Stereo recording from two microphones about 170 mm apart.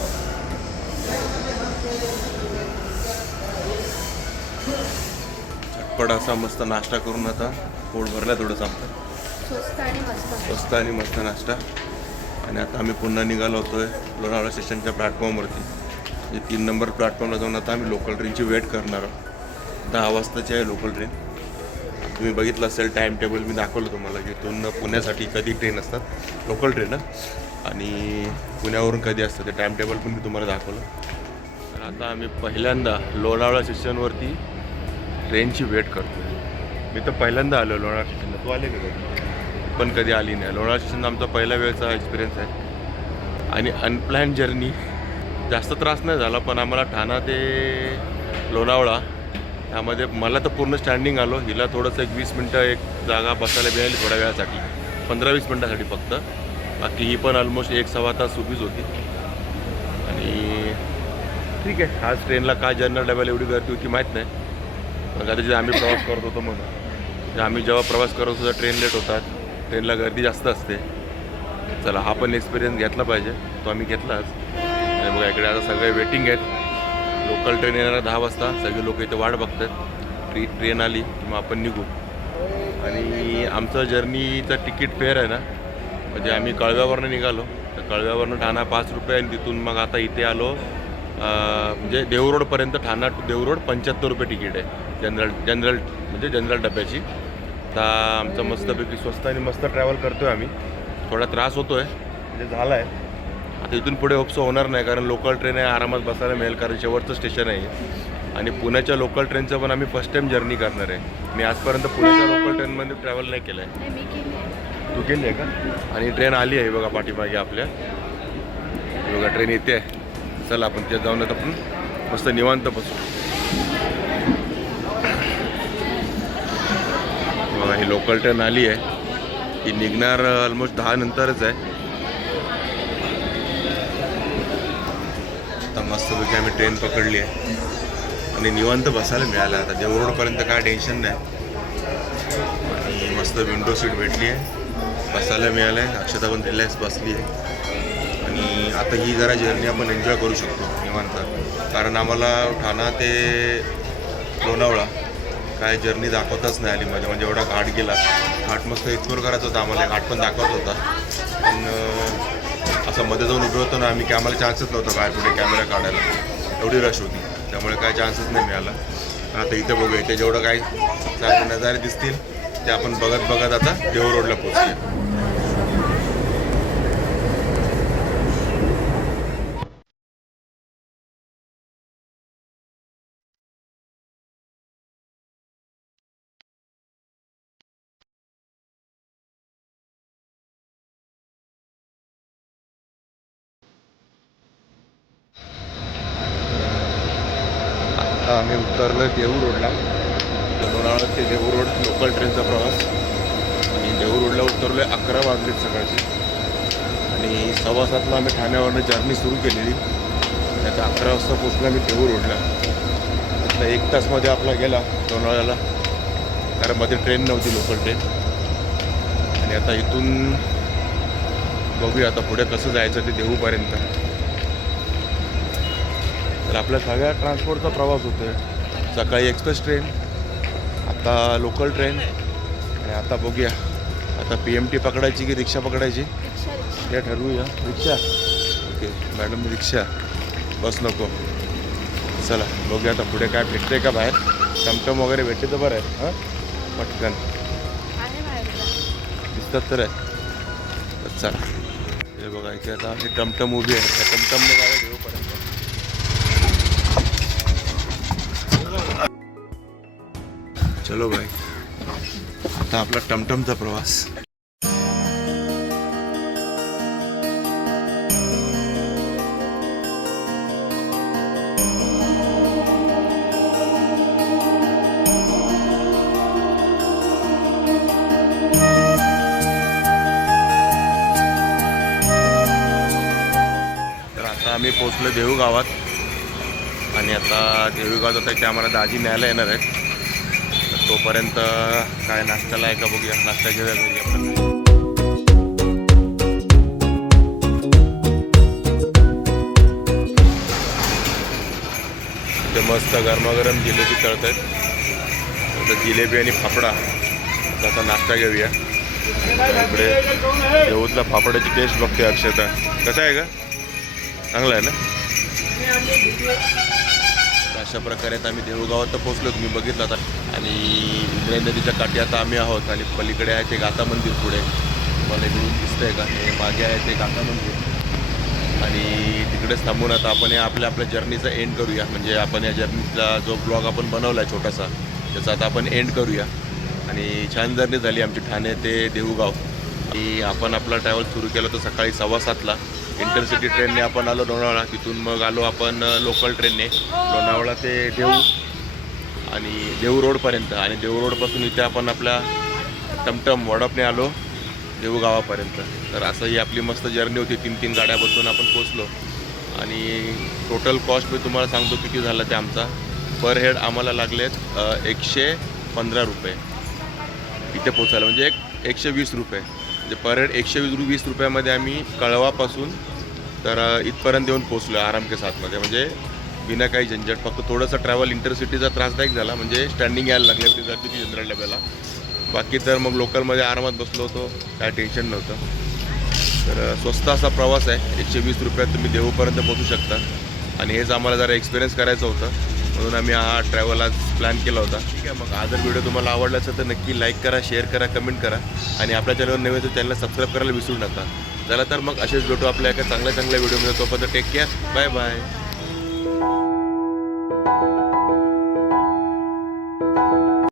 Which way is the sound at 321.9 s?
Centre (ahead or behind).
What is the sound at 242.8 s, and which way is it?
Speech, centre (ahead or behind).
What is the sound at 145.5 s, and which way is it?
A man's voice, 30° right (ahead or behind).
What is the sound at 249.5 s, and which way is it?
Speech, 5° right (ahead or behind).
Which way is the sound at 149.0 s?
10° right (ahead or behind).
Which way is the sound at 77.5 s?
5° right (ahead or behind).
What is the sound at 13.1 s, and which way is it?
A man's voice, 5° left (ahead or behind).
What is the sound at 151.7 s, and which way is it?
Speech, 10° right (ahead or behind).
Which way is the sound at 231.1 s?
Centre (ahead or behind).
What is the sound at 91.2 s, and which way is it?
Speech, 5° right (ahead or behind).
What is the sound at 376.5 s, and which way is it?
Speech, 5° right (ahead or behind).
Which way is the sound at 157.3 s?
10° right (ahead or behind).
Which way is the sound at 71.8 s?
Centre (ahead or behind).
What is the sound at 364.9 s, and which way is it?
Speech, 5° right (ahead or behind).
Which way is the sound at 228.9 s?
Centre (ahead or behind).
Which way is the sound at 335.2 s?
Centre (ahead or behind).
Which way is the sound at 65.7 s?
25° right (ahead or behind).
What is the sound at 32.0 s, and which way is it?
Speech, centre (ahead or behind).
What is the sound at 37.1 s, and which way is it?
Speech, 10° right (ahead or behind).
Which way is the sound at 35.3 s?
5° right (ahead or behind).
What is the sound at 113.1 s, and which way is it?
Speech, 5° right (ahead or behind).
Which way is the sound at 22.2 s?
5° left (ahead or behind).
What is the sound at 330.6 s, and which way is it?
Speech, centre (ahead or behind).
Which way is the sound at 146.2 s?
20° right (ahead or behind).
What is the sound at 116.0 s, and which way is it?
Speech, centre (ahead or behind).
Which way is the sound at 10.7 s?
5° left (ahead or behind).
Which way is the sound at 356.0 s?
5° right (ahead or behind).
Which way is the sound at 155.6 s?
10° right (ahead or behind).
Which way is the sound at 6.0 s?
5° left (ahead or behind).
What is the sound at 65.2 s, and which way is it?
Speech, 5° right (ahead or behind).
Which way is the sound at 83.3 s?
5° right (ahead or behind).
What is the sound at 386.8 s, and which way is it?
Speech, 10° right (ahead or behind).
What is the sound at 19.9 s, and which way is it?
A man's voice, 5° left (ahead or behind).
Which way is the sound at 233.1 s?
5° right (ahead or behind).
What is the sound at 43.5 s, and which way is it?
Speech, centre (ahead or behind).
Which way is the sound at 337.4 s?
Centre (ahead or behind).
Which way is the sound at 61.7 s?
5° right (ahead or behind).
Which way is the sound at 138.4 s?
20° right (ahead or behind).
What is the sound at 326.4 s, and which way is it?
Speech, 15° left (ahead or behind).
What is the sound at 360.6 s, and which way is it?
Speech, 5° right (ahead or behind).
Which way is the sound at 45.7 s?
5° right (ahead or behind).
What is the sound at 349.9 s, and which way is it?
Speech, 10° left (ahead or behind).